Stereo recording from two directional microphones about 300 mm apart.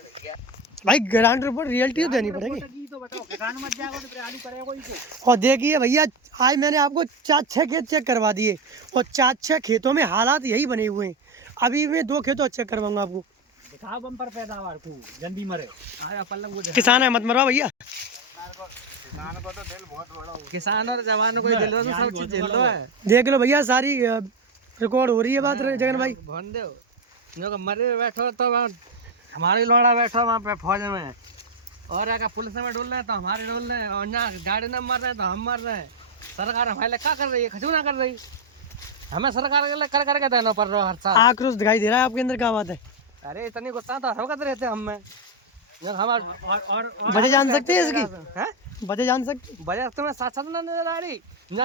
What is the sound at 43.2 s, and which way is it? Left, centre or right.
Speech, centre.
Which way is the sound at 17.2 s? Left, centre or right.
Centre.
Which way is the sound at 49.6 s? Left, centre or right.
Centre.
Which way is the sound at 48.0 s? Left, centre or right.
Centre.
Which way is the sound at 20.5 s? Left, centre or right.
Right.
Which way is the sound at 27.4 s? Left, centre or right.
Right.